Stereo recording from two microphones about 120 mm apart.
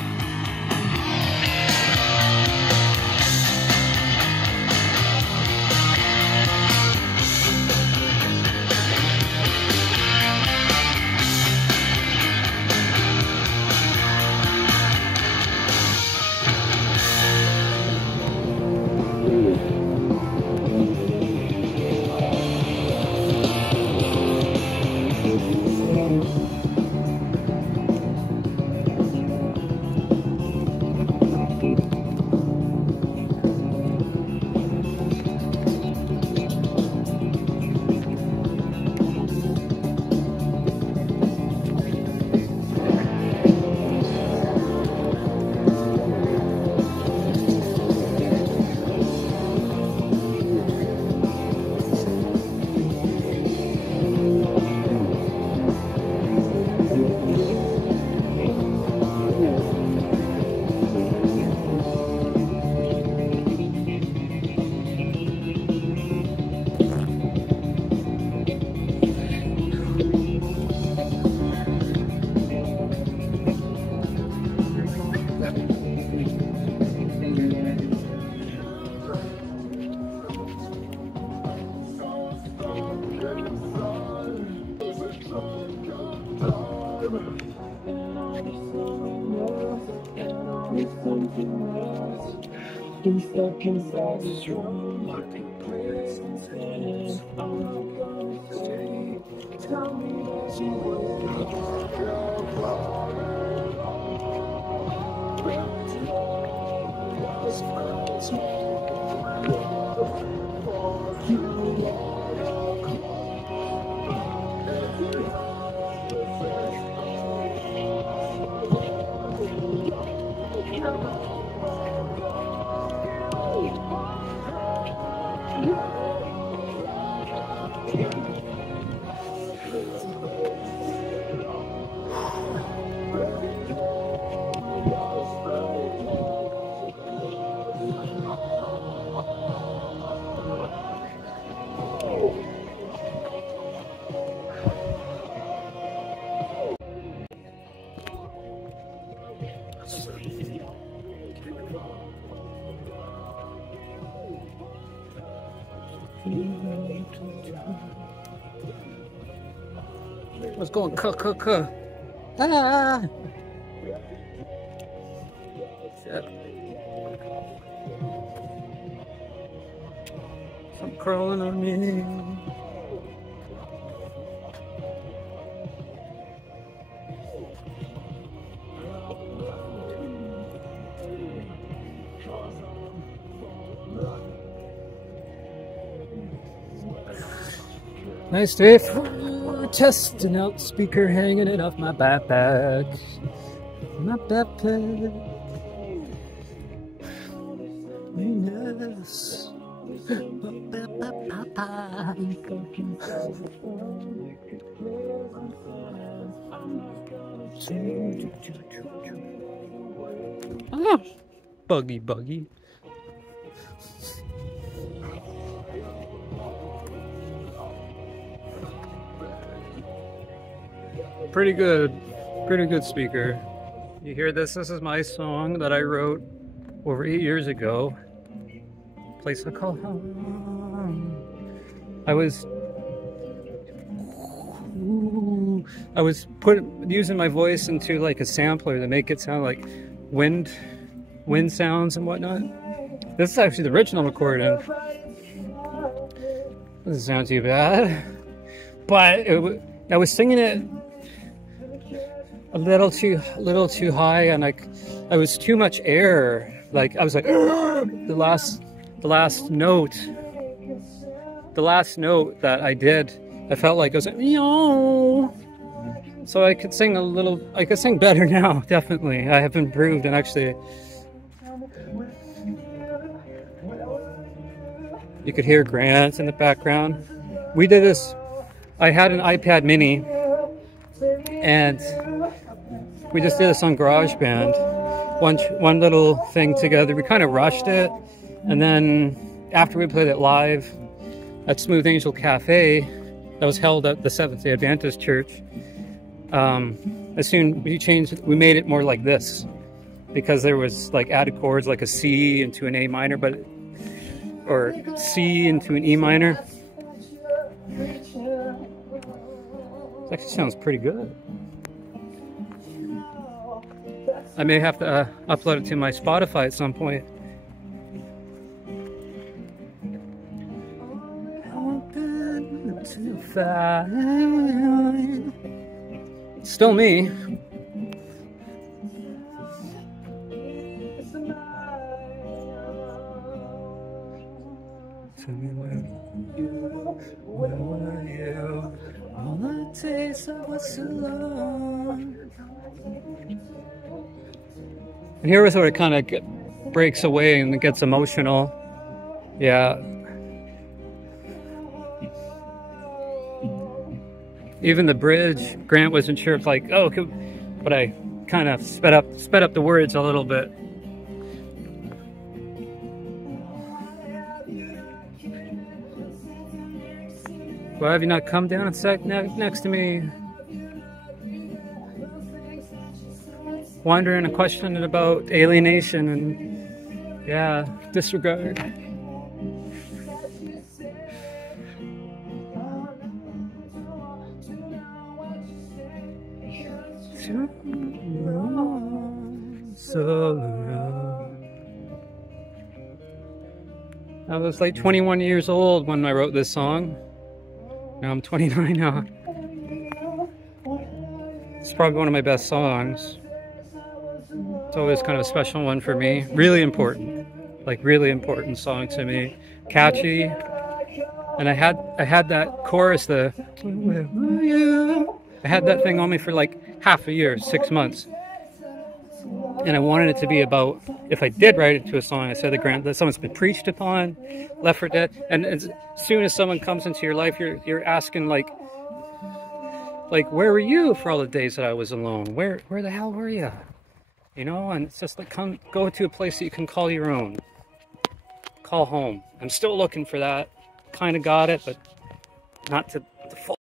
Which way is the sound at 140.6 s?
45° right (ahead or behind).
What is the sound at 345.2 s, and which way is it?
Speech, 20° right (ahead or behind).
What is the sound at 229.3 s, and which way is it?
Speech, 15° right (ahead or behind).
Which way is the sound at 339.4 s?
15° right (ahead or behind).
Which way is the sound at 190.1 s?
45° left (ahead or behind).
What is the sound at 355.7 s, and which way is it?
Speech, 10° right (ahead or behind).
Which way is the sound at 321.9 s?
20° right (ahead or behind).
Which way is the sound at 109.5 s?
25° right (ahead or behind).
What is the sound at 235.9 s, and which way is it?
Speech, 30° right (ahead or behind).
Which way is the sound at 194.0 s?
35° left (ahead or behind).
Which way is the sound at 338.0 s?
15° right (ahead or behind).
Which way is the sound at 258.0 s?
30° right (ahead or behind).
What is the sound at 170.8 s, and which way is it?
Music, 15° left (ahead or behind).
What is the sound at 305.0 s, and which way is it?
Speech, 15° right (ahead or behind).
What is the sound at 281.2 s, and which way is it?
Speech, 20° right (ahead or behind).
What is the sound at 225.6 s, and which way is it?
Speech, 10° right (ahead or behind).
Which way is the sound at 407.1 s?
15° right (ahead or behind).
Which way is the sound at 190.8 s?
20° left (ahead or behind).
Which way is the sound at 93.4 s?
20° right (ahead or behind).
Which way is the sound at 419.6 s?
15° right (ahead or behind).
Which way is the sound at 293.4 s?
40° right (ahead or behind).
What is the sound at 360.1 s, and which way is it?
Speech, 5° right (ahead or behind).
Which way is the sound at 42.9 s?
20° right (ahead or behind).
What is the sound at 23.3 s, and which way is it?
Music, centre (ahead or behind).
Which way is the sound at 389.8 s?
20° right (ahead or behind).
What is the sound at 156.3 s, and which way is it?
Music, 20° right (ahead or behind).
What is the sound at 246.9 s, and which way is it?
Speech, 25° right (ahead or behind).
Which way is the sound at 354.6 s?
20° right (ahead or behind).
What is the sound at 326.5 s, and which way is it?
Speech, 35° right (ahead or behind).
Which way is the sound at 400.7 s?
20° left (ahead or behind).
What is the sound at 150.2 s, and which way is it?
Music, centre (ahead or behind).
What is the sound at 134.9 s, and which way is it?
Music, 40° right (ahead or behind).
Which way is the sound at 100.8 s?
30° right (ahead or behind).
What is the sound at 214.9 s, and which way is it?
Music, 15° right (ahead or behind).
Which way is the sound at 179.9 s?
5° right (ahead or behind).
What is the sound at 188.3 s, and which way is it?
Music, 35° left (ahead or behind).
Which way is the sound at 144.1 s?
25° right (ahead or behind).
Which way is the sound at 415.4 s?
10° right (ahead or behind).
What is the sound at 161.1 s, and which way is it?
Speech, 15° left (ahead or behind).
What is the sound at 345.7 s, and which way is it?
Speech, centre (ahead or behind).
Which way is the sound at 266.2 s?
20° right (ahead or behind).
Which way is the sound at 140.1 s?
30° right (ahead or behind).